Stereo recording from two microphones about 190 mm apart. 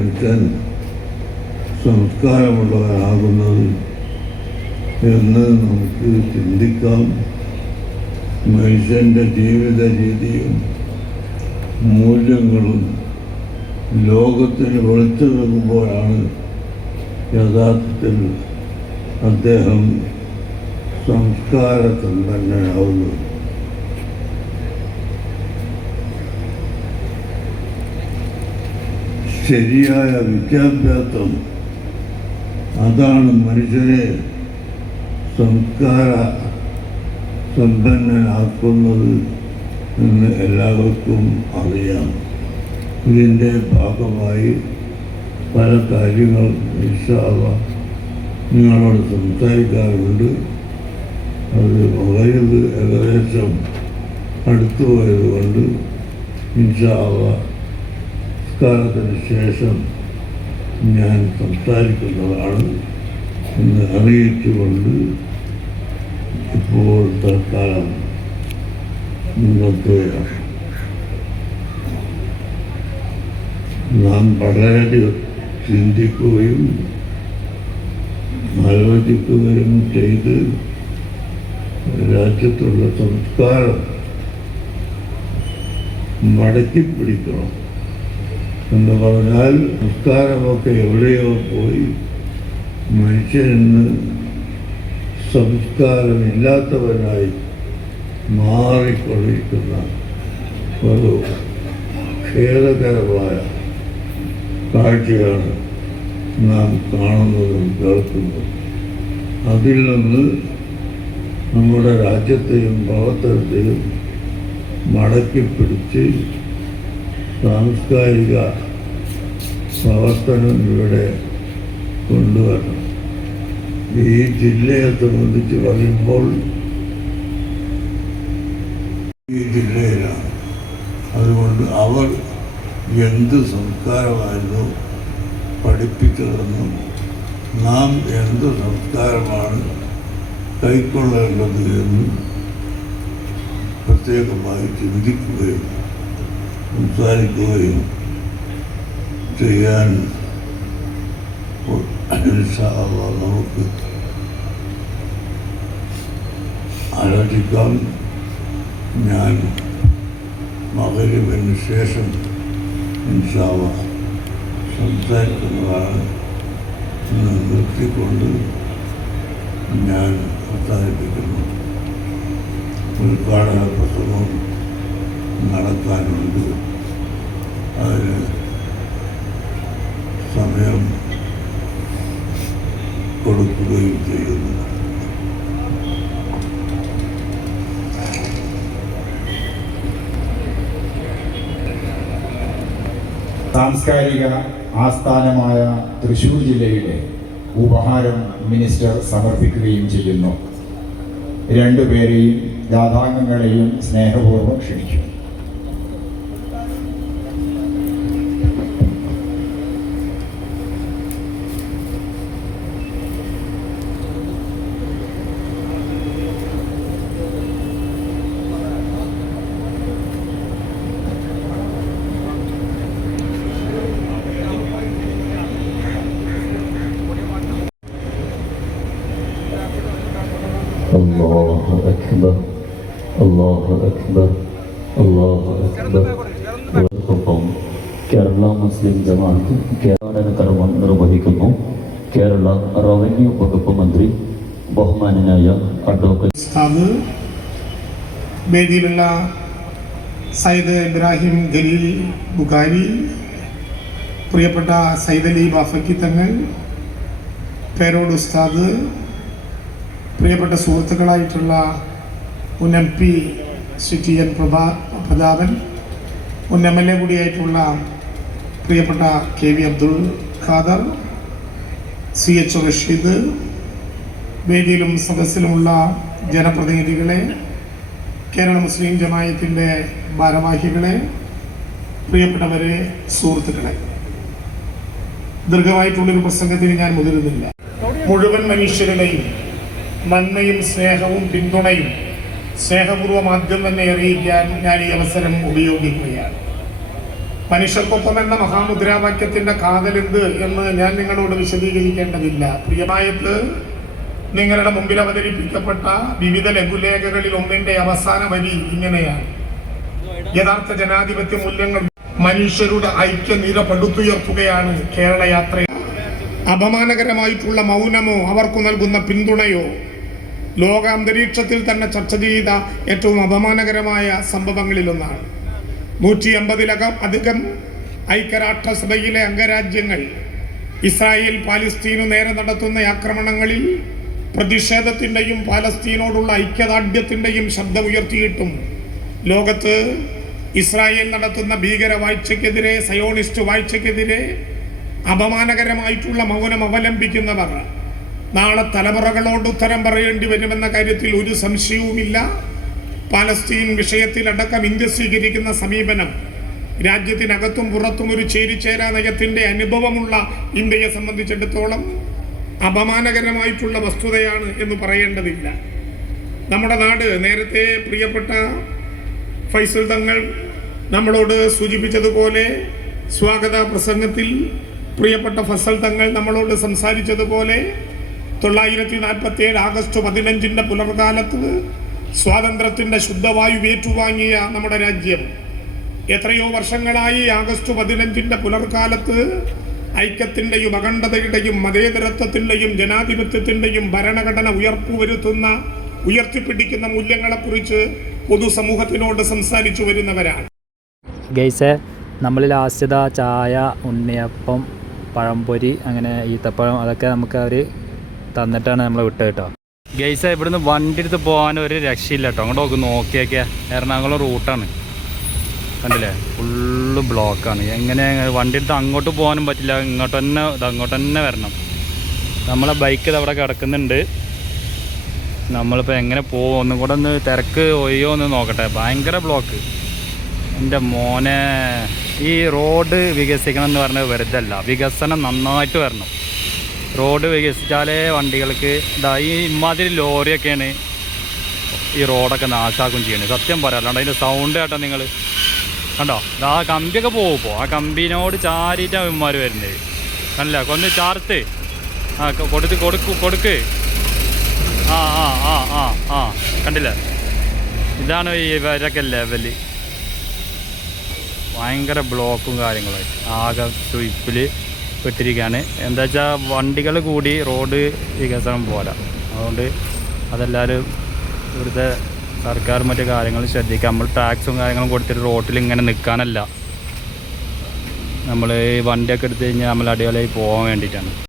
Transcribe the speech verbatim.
സംസ്കാരമുള്ളവരാകുന്നത് എന്ന് നമുക്ക് ചിന്തിക്കാം. മനുഷ്യൻ്റെ ജീവിത രീതിയും മൂല്യങ്ങളും ലോകത്തിന് വെളിച്ചു വെക്കുമ്പോഴാണ് യഥാർത്ഥത്തിൽ അദ്ദേഹം സംസ്കാര സമ്പന്നനാവുന്നത്. ശരിയായ വിദ്യാഭ്യാസം അതാണ് മനുഷ്യനെ സംസ്കാര സമ്പന്നനാക്കുന്നത് എന്ന് എല്ലാവർക്കും അറിയാം. ഇതിൻ്റെ ഭാഗമായി പല കാര്യങ്ങൾ ഇൻഷാ അല്ലാഹ് നിങ്ങളോട് സംസാരിക്കാറുണ്ട്. അത് വയത് ഏകദേശം അടുത്തു പോയതുകൊണ്ട് ഇൻഷാ അല്ലാഹ് കാലത്തിന് ശേഷം ഞാൻ സംസാരിക്കുന്നതാണ് എന്ന് അറിയിച്ചുകൊണ്ട് ഇപ്പോൾ തൽക്കാലം നിർത്തുകയാണ്. നാം വളരെയധികം ചിന്തിക്കുകയും ആലോചിക്കുകയും ചെയ്ത് രാജ്യത്തുള്ള സംസ്കാരം മടക്കി പിടിക്കണം എന്ന് പറഞ്ഞാൽ സംസ്കാരമൊക്കെ എവിടെയോ പോയി മനുഷ്യന് സംസ്കാരമില്ലാത്തവനായി മാറിക്കൊണ്ടിരിക്കുന്ന ഒരു ഖേദകരമായ കാഴ്ചയാണ് നാം കാണുന്നതും കേൾക്കുന്നതും. അതിൽ നിന്ന് നമ്മുടെ രാജ്യത്തെയും പ്രവർത്തനത്തെയും മടക്കിപ്പിടിച്ച് സാംസ്കാരിക പ്രവർത്തനം ഇവിടെ കൊണ്ടുവരണം. ഈ ജില്ലയെ സംബന്ധിച്ച് പറയുമ്പോൾ ഈ ജില്ലയിലാണ്. അതുകൊണ്ട് അവർ എന്ത് സംസ്കാരമായിരുന്നു പഠിപ്പിച്ചതെന്നും നാം എന്ത് സംസ്കാരമാണ് കൈക്കൊള്ളേണ്ടത് എന്നും പ്രത്യേകമായി ചിന്തിക്കുകയും സംസാരിക്കുകയും ചെയ്യാൻ ഇൻഷാ അല്ലാഹ് നമുക്ക് ആലോചിക്കാം. ഞാൻ മഗ്‌രിബിന് ശേഷം ഇൻഷാ അല്ലാഹ് സംസാരിക്കുന്നതാണ് എന്ന് നിർത്തിക്കൊണ്ട് ഞാൻ അവസാനിപ്പിക്കുന്നു. ഉദ്ഘാടന പ്രസംഗം നടത്താനുണ്ട്. അതിന് സമയം കൊടുക്കുകയും ചെയ്യുന്നു. സാംസ്കാരിക ആസ്ഥാനമായ തൃശ്ശൂർ ജില്ലയുടെ ഉപഹാരം മിനിസ്റ്റർ സമർപ്പിക്കുകയും ചെയ്യുന്നു. രണ്ടുപേരെയും ജാഥാംഗങ്ങളെയും സ്നേഹപൂർവ്വം ക്ഷണിച്ചു. الله أكبر الله أكبر الله أكبر. കേരള മുസ്ലിം ജമാഅത്ത് കേരള കർമ്മം നിർവഹിക്കുന്നു. കേരള റവന്യൂ വകുപ്പ് മന്ത്രി ബഹുമാനനായ അഡ്വക്കേറ്റ് വേദിയിലുള്ള സയ്യിദ് ഇബ്രാഹിം ഖലീൽ ബുഖാരി, പ്രിയപ്പെട്ട സയ്യിദ് അലി ബാഫക്കി തങ്ങൾ, പേരോട് ഉസ്താദ്, പ്രിയപ്പെട്ട സുഹൃത്തുക്കളായിട്ടുള്ള മുൻ M P Shri T N പ്രഭാ പ്രതാപൻ, മുൻ എം എൽ എ കൂടിയായിട്ടുള്ള പ്രിയപ്പെട്ട K V Abdul Khader, C H O Rasheed, വേദിയിലും സദസ്സിലുമുള്ള ജനപ്രതിനിധികളെ, കേരള മുസ്ലിം ജമാഅത്തിൻ്റെ ഭാരവാഹികളെ, പ്രിയപ്പെട്ടവരെ, സുഹൃത്തുക്കളെ, ദീർഘമായിട്ടുള്ളൊരു പ്രസംഗത്തിന് ഞാൻ മുതിരുന്നില്ല. മുഴുവൻ മനുഷ്യരുടെയും നന്മയും സ്നേഹവും പിന്തുണയും സ്നേഹപൂർവ്വം ആദ്യം തന്നെ അറിയിക്കാൻ ഞാൻ ഈ അവസരം ഉപയോഗിക്കുകയാണ്. മനുഷ്യർക്കൊപ്പം എന്ന മഹാമുദ്രാവാക്യത്തിൻ്റെ കാതലെന്ത് എന്ന് ഞാൻ നിങ്ങളോട് വിശദീകരിക്കേണ്ടതില്ല. പ്രിയമായത് നിങ്ങളുടെ മുമ്പിൽ അവതരിപ്പിക്കപ്പെട്ട വിവിധ ലഘുലേഖകളിൽ ഒന്നിൻ്റെ അവസാന വരി ഇങ്ങനെയാണ്: യഥാർത്ഥ ജനാധിപത്യ മൂല്യങ്ങൾ മനുഷ്യരുടെ ഐക്യനിര പടുത്തുയർത്തുകയാണ് കേരള യാത്ര. അപമാനകരമായിട്ടുള്ള മൗനമോ അവർക്ക് നൽകുന്ന പിന്തുണയോ ലോക അന്തരീക്ഷത്തിൽ തന്നെ ചർച്ച ചെയ്ത ഏറ്റവും അപമാനകരമായ സംഭവങ്ങളിലൊന്നാണ്. നൂറ്റി അമ്പതിലകം അധികം ഐക്യരാഷ്ട്രസഭയിലെ അംഗരാജ്യങ്ങൾ ഇസ്രായേൽ പാലസ്തീനു നേരെ നടത്തുന്ന ആക്രമണങ്ങളിൽ പ്രതിഷേധത്തിൻ്റെയും പാലസ്തീനോടുള്ള ഐക്യദാർഢ്യത്തിൻ്റെയും ശബ്ദമുയർത്തിയിട്ടും ലോകത്ത് ഇസ്രായേൽ നടത്തുന്ന ഭീകര വാഴ്ചയ്ക്കെതിരെ, സയോണിസ്റ്റ് വാഴ്ചയ്ക്കെതിരെ അപമാനകരമായിട്ടുള്ള മൗനം അവലംബിക്കുന്നവർ നാളെ തലമുറകളോട് ഉത്തരം പറയേണ്ടി വരുമെന്ന കാര്യത്തിൽ ഒരു സംശയവുമില്ല. പാലസ്തീൻ വിഷയത്തിലടക്കം ഇന്ത്യ സ്വീകരിക്കുന്ന സമീപനം രാജ്യത്തിനകത്തും പുറത്തും ഒരു ചേരിചേരാ നയത്തിൻ്റെ അനുഭവമുള്ള ഇന്ത്യയെ സംബന്ധിച്ചിടത്തോളം അപമാനകരമായിട്ടുള്ള വസ്തുതയാണ് എന്ന് പറയേണ്ടതില്ല. നമ്മുടെ നാട് നേരത്തെ പ്രിയപ്പെട്ട ഫൈസൽ തങ്ങൾ നമ്മളോട് സൂചിപ്പിച്ചതുപോലെ, സ്വാഗത പ്രസംഗത്തിൽ പ്രിയപ്പെട്ട ഫസൽ തങ്ങൾ നമ്മളോട് സംസാരിച്ചതുപോലെ, തൊള്ളായിരത്തി നാൽപ്പത്തി ഏഴ് ആഗസ്റ്റ് പതിനഞ്ചിൻ്റെ പുലർകാലത്ത് സ്വാതന്ത്ര്യത്തിൻ്റെ ശുദ്ധവായു ഏറ്റുവാങ്ങിയ നമ്മുടെ രാജ്യം എത്രയോ വർഷങ്ങളായി ആഗസ്റ്റ് പതിനഞ്ചിൻ്റെ പുലർകാലത്ത് ഐക്യത്തിൻ്റെയും അഖണ്ഡതയുടെയും മതേതരത്വത്തിൻ്റെയും ജനാധിപത്യത്തിൻ്റെയും ഭരണഘടന ഉയർപ്പുവരുത്തുന്ന ഉയർത്തിപ്പിടിക്കുന്ന മൂല്യങ്ങളെക്കുറിച്ച് പൊതുസമൂഹത്തിനോട് സംസാരിച്ചു വരുന്നവരാണ്. ഗൈസെ, നമ്മൾ ലാസ്റ്റത ചായ, ഉണ്ണിയപ്പം, പഴംപൊരി, അങ്ങനെ ഈത്തപ്പഴം അതൊക്കെ നമുക്ക് അവർ തന്നിട്ടാണ് നമ്മൾ വിട്ടത് കേട്ടോ. ഗൈസെ, ഇവിടുന്ന് വണ്ടി എടുത്ത് പോകാൻ ഒരു രക്ഷയില്ല കേട്ടോ. അങ്ങോട്ട് നോക്ക്, നോക്കിയൊക്കെ എറണാകുളം റൂട്ടാണ്, കണ്ടില്ലേ, ഫുള്ള് ബ്ലോക്കാണ്. എങ്ങനെ വണ്ടി എടുത്ത് അങ്ങോട്ട് പോകാനും പറ്റില്ല, ഇങ്ങോട്ട് തന്നെ അങ്ങോട്ട് തന്നെ വരണം. നമ്മളെ ബൈക്ക് ഇത് അവിടെ കിടക്കുന്നുണ്ട്. നമ്മളിപ്പോൾ എങ്ങനെ പോകും? ഒന്നും കൂടെ ഒന്ന് തിരക്ക് ഒയ്യോ ഒന്ന് നോക്കട്ടെ. ഭയങ്കര ബ്ലോക്ക്. എൻ്റെ മോനെ, ഈ റോഡ് വികസിക്കണം എന്ന് പറഞ്ഞത് വെറുതെ അല്ല, വികസനം നന്നായിട്ട് വരണം. റോഡ് വികസിച്ചാലേ വണ്ടികൾക്ക് ഇതാ ഈ ഇമാതിരി ലോറിയൊക്കെയാണ് ഈ റോഡൊക്കെ നാശാക്കും ചെയ്യണത്. സത്യം പറയാം. അല്ലാണ്ട് അതിൻ്റെ സൗണ്ട് കേട്ടോ നിങ്ങൾ കണ്ടോ? ആ കമ്പിയൊക്കെ പോകുമ്പോൾ ആ കമ്പീനോട് ചാരിയിട്ടാണ് ഇവന്മാർ വരുന്നത്. കണ്ടില്ല, കൊന്ന് ചാർത്ത് ആ കൊടുത്ത് കൊടുക്ക് കൊടുക്ക് ആ ആ ആ ആ ആ കണ്ടില്ലേ? ഇതാണ് ഈ ഇവരൊക്കെ ലെവല്. ഭയങ്കര ബ്ലോക്കും കാര്യങ്ങളും ആകെ സ്വിപ്പിൽ പെട്ടിരിക്കുകയാണ്. എന്താ വെച്ചാൽ വണ്ടികൾ കൂടി റോഡ് വികസനം പോരാ. അതുകൊണ്ട് അതെല്ലാവരും ഇവിടുത്തെ സർക്കാർ മറ്റു കാര്യങ്ങൾ ശ്രദ്ധിക്കുക. നമ്മൾ ടാക്സും കാര്യങ്ങളും കൊടുത്തിട്ട് റോട്ടിൽ ഇങ്ങനെ നിൽക്കാനല്ല, നമ്മൾ ഈ വണ്ടിയൊക്കെ എടുത്തു കഴിഞ്ഞാൽ നമ്മൾ അടിപൊളിയായി പോകാൻ വേണ്ടിയിട്ടാണ്.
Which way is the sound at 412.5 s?
Centre (ahead or behind).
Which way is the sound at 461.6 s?
5° left (ahead or behind).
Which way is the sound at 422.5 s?
15° left (ahead or behind).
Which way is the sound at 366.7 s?
75° left (ahead or behind).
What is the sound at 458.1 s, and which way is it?
Speech, centre (ahead or behind).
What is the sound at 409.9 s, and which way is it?
Speech, 5° left (ahead or behind).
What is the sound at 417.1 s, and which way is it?
Speech, 10° left (ahead or behind).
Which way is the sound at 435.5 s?
Centre (ahead or behind).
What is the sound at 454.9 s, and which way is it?
Speech, centre (ahead or behind).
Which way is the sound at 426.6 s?
15° left (ahead or behind).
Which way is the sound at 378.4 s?
90° left.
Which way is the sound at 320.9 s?
50° left (ahead or behind).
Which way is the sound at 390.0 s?
90° left.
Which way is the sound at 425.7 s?
10° right (ahead or behind).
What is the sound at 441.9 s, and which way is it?
Speech, 5° right (ahead or behind).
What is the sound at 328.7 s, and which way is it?
A man's voice, 50° left (ahead or behind).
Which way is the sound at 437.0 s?
Centre (ahead or behind).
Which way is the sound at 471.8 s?
5° left (ahead or behind).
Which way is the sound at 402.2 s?
15° right (ahead or behind).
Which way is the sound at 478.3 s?
5° left (ahead or behind).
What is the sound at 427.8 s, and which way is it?
Speech, 5° right (ahead or behind).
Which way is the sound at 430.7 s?
Centre (ahead or behind).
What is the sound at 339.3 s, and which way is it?
A man's voice, 55° left (ahead or behind).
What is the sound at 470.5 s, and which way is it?
Speech, centre (ahead or behind).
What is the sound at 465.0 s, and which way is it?
Speech, 5° right (ahead or behind).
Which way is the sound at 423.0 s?
10° right (ahead or behind).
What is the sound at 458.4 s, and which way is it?
Speech, centre (ahead or behind).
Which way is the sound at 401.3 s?
Centre (ahead or behind).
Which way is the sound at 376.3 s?
90° left.